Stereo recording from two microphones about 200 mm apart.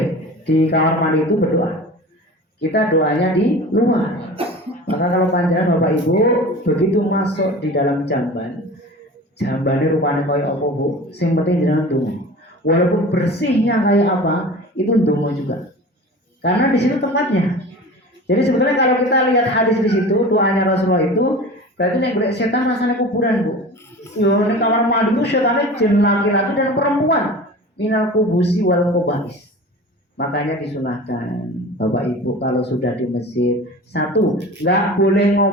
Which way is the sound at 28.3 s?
55° left (ahead or behind).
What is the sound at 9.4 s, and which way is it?
A woman's voice, 60° left (ahead or behind).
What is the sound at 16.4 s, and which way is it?
A woman's voice, 55° left (ahead or behind).